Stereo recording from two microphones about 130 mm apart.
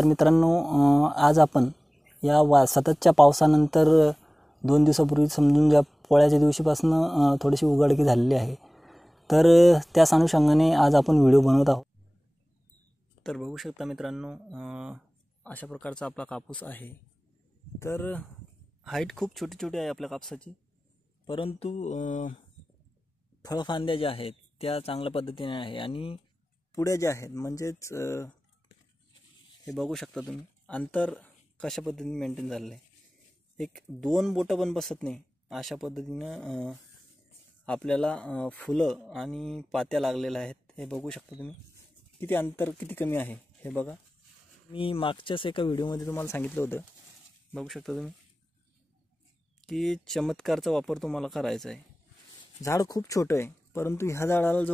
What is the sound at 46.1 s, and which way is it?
Speech, 15° left (ahead or behind).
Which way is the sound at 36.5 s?
5° left (ahead or behind).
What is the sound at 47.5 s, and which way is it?
Speech, 5° left (ahead or behind).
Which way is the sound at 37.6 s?
5° left (ahead or behind).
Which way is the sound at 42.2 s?
15° left (ahead or behind).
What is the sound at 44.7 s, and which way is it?
Speech, 40° left (ahead or behind).